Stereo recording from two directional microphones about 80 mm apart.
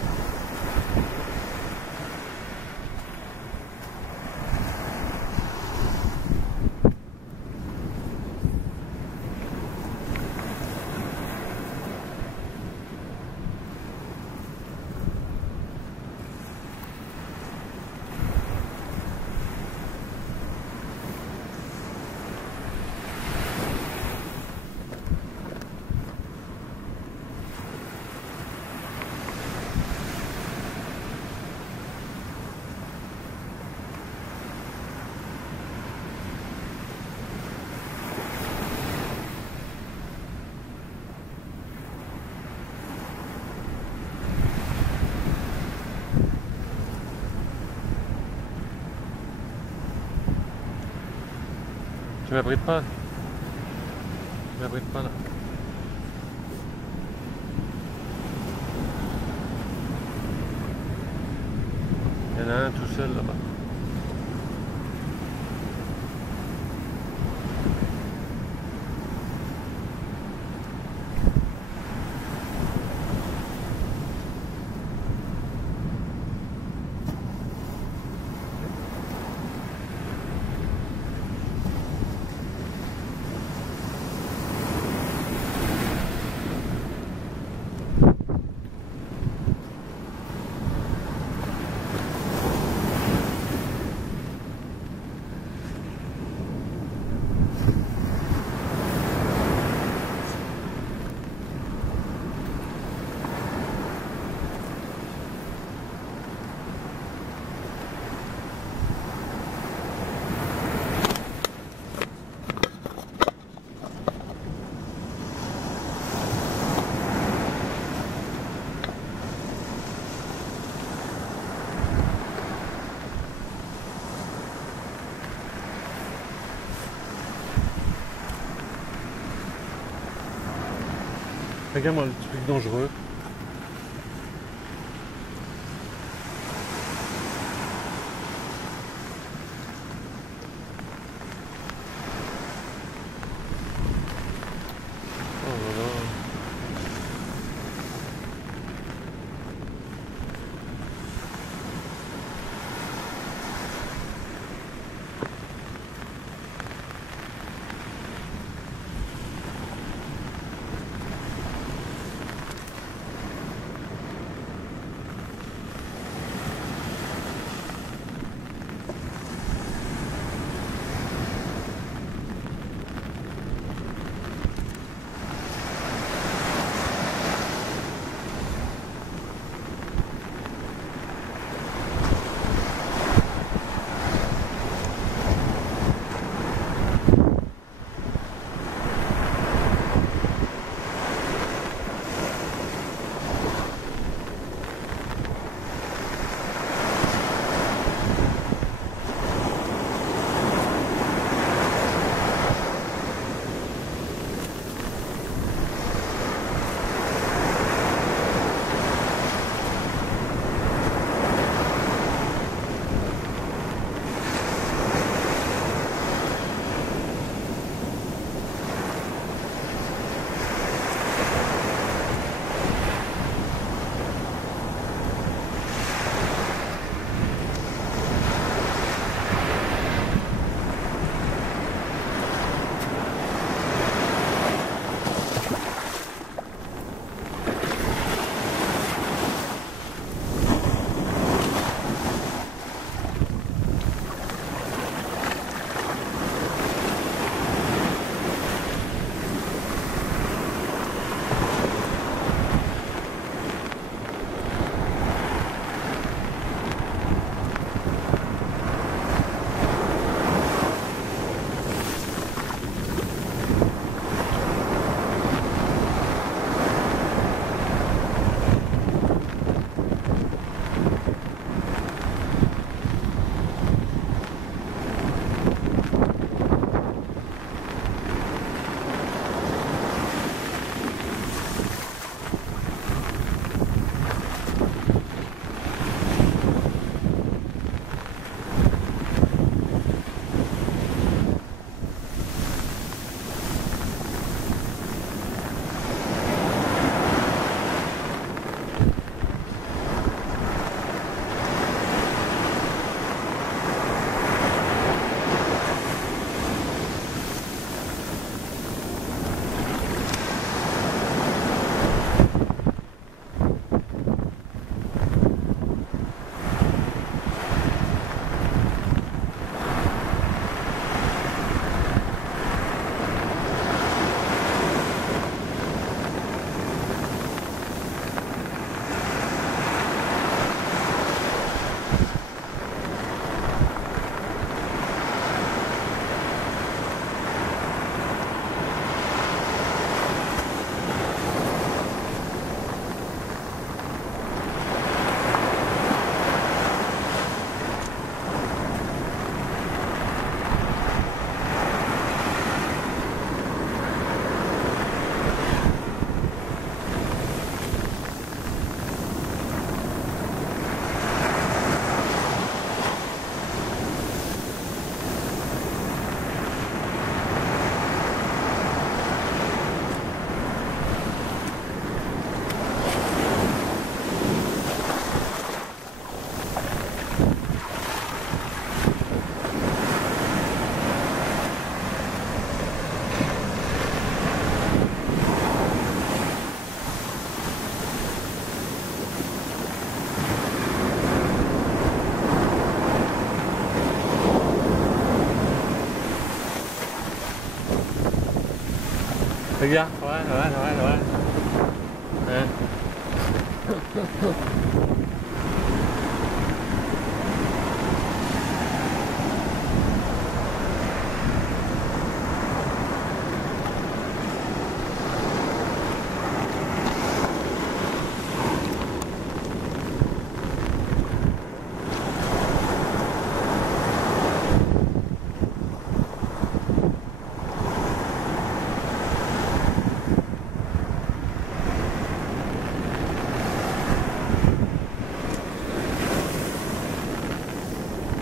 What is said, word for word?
Je m'abrite pas. Je m'abrite pas là. Il y en a un tout seul là-bas. Regarde-moi le truc dangereux. Oh là là. Được chưa? Thoải thoải thoải thoải. Nè.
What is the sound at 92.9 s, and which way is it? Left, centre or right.
Waves, left.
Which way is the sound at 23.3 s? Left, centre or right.
Centre.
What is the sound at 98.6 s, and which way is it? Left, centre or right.
Waves, centre.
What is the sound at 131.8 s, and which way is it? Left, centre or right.
Speech, centre.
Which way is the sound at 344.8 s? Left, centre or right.
Left.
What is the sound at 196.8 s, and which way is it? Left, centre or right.
Waves, left.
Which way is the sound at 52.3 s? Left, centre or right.
Centre.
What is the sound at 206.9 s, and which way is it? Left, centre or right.
Vehicle, left.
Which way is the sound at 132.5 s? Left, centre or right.
Centre.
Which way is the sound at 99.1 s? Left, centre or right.
Left.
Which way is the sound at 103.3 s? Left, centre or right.
Left.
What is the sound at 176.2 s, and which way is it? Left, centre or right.
Waves, left.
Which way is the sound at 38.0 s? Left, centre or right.
Left.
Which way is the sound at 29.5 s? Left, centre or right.
Centre.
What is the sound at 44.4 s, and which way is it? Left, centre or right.
Waves, centre.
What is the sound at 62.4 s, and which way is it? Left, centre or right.
Vehicle, centre.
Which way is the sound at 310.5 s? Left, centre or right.
Left.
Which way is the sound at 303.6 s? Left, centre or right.
Left.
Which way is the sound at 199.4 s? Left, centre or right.
Left.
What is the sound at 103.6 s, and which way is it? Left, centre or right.
Waves, left.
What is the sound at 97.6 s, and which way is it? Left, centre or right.
Wind noise, left.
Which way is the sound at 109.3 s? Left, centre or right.
Left.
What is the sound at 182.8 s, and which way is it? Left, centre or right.
Waves, left.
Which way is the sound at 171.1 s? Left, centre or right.
Left.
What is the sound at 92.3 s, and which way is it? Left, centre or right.
Waves, left.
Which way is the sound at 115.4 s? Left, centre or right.
Left.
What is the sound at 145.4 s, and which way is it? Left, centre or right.
Vehicle, left.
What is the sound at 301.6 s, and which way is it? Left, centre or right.
Waves, left.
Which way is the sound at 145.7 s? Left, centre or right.
Centre.